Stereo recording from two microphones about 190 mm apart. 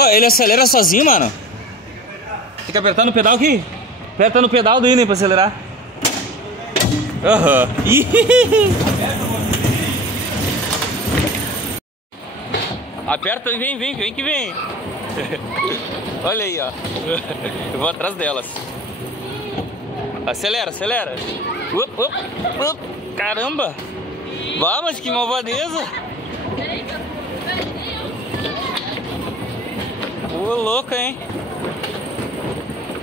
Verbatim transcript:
Ele acelera sozinho, mano. Tem que apertar no pedal aqui. Aperta no pedal do Inem pra acelerar. Aham. Uhum. Aperta e vem, vem, vem que vem. Olha aí, ó. Eu vou atrás delas. Acelera, acelera. Up, up, up. Caramba. Vá, mas que malvadeza. Ô, louca, hein?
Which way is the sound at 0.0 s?
50° left (ahead or behind).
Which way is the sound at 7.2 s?
5° right (ahead or behind).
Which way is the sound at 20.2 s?
Centre (ahead or behind).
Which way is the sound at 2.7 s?
30° right (ahead or behind).